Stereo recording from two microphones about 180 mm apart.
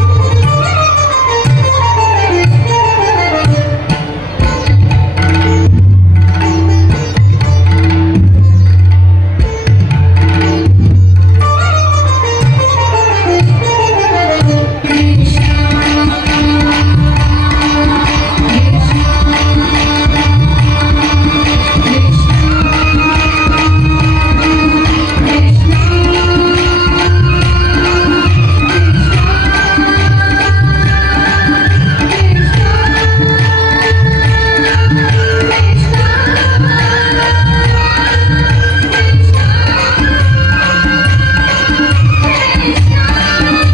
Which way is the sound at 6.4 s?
60° right (ahead or behind).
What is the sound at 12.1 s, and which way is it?
Music, 60° right (ahead or behind).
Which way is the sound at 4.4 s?
60° right (ahead or behind).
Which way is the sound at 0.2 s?
60° right (ahead or behind).